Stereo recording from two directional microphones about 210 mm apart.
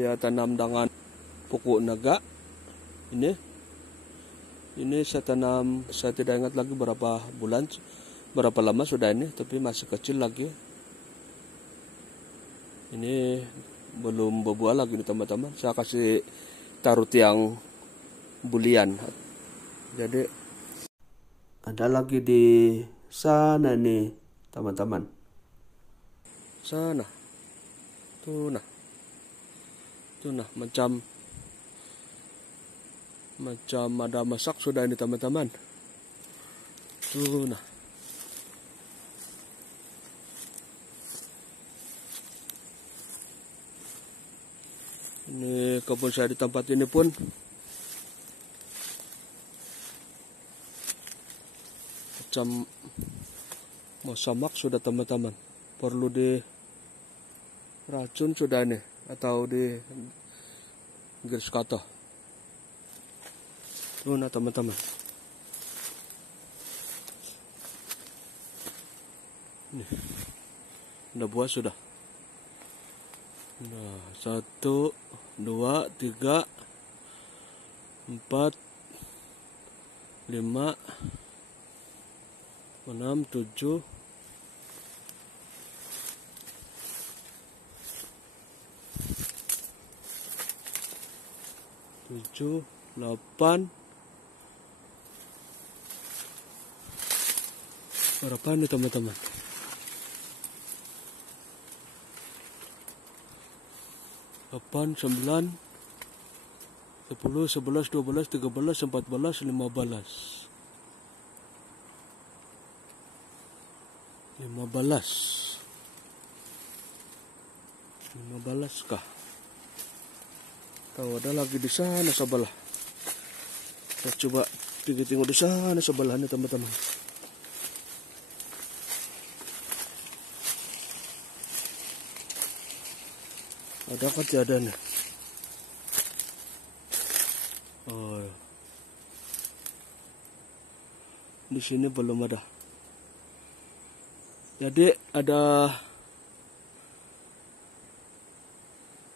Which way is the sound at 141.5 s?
35° left (ahead or behind).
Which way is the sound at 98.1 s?
30° left (ahead or behind).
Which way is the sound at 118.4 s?
35° left (ahead or behind).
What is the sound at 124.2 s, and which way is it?
Speech, 35° left (ahead or behind).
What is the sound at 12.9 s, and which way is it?
Speech, 25° left (ahead or behind).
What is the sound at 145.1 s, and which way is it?
Speech, 25° left (ahead or behind).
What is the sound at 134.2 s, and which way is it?
Speech, 40° left (ahead or behind).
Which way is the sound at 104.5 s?
30° left (ahead or behind).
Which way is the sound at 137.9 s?
35° left (ahead or behind).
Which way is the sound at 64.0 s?
35° left (ahead or behind).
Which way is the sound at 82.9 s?
30° left (ahead or behind).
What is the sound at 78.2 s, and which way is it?
Speech, 30° left (ahead or behind).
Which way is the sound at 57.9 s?
35° left (ahead or behind).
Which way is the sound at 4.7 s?
25° left (ahead or behind).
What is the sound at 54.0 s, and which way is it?
Speech, 35° left (ahead or behind).